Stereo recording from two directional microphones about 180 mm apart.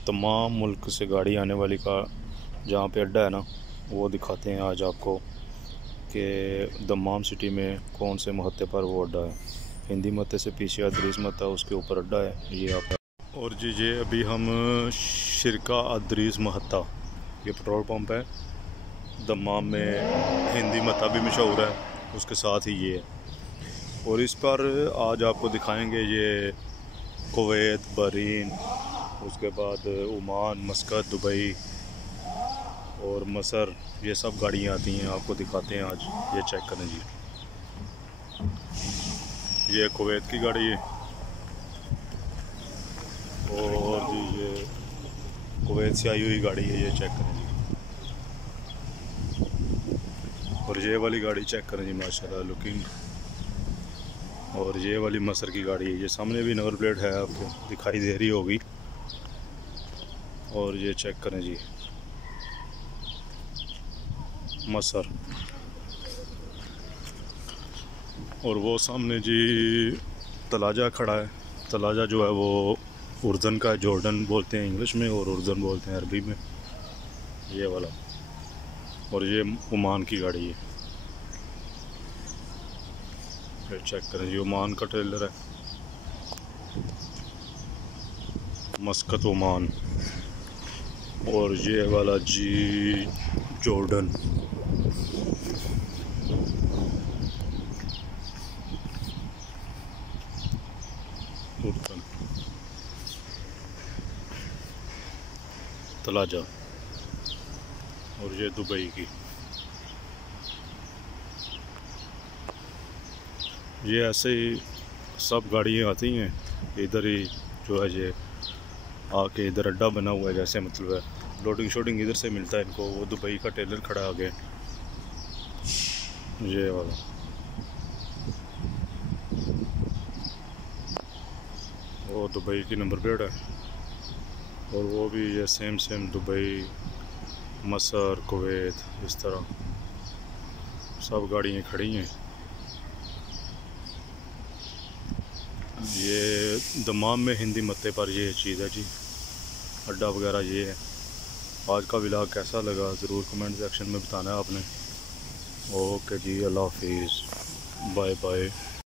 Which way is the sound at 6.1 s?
5° right (ahead or behind).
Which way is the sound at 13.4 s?
5° right (ahead or behind).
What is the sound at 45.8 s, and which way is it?
Speech, 15° right (ahead or behind).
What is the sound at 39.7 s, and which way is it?
Speech, centre (ahead or behind).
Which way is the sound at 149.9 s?
Centre (ahead or behind).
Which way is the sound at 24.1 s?
10° right (ahead or behind).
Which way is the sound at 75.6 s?
10° right (ahead or behind).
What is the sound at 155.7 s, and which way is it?
Speech, 5° right (ahead or behind).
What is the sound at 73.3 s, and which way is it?
Speech, 20° right (ahead or behind).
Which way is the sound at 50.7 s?
15° right (ahead or behind).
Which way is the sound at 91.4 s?
5° left (ahead or behind).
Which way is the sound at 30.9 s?
5° right (ahead or behind).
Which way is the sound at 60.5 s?
Centre (ahead or behind).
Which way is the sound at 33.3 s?
15° right (ahead or behind).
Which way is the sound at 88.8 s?
Centre (ahead or behind).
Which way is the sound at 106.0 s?
5° right (ahead or behind).